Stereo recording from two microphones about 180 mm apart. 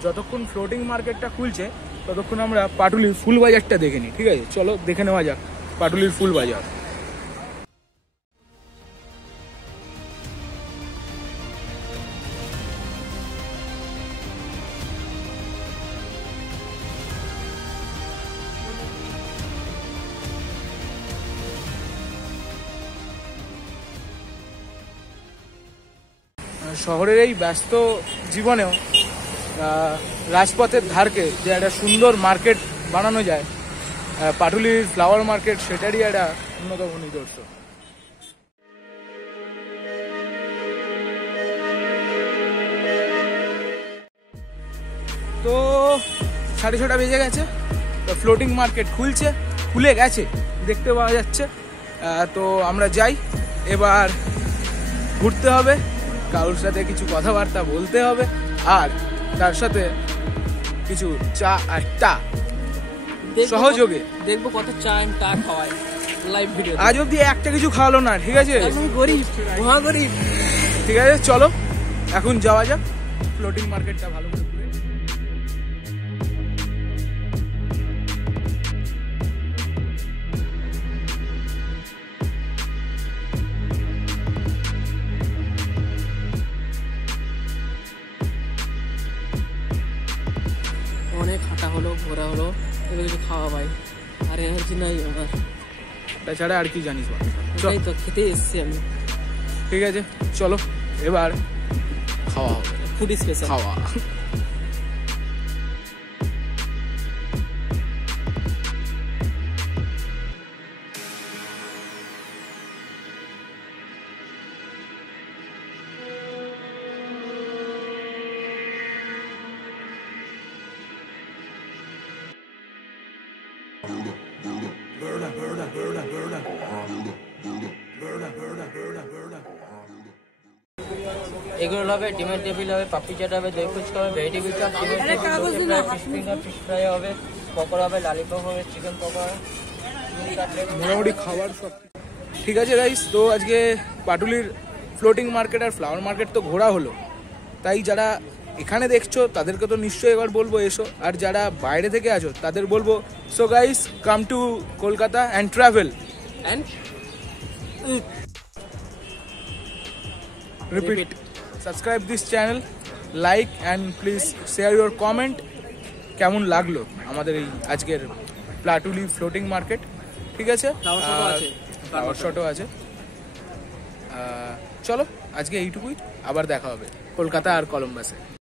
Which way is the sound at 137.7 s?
10° left (ahead or behind).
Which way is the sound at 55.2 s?
Centre (ahead or behind).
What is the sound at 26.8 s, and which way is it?
Speech, 5° right (ahead or behind).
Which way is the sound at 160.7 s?
5° right (ahead or behind).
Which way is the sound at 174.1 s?
Centre (ahead or behind).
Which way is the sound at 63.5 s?
Centre (ahead or behind).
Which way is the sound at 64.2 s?
20° left (ahead or behind).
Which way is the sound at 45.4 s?
Centre (ahead or behind).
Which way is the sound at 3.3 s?
55° right (ahead or behind).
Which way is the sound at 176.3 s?
Centre (ahead or behind).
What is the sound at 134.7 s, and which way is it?
Speech, 30° left (ahead or behind).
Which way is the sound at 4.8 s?
10° right (ahead or behind).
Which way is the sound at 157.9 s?
25° left (ahead or behind).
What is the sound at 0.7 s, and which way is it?
Speech, 10° left (ahead or behind).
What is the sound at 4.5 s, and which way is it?
Speech, 35° right (ahead or behind).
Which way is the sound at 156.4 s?
25° left (ahead or behind).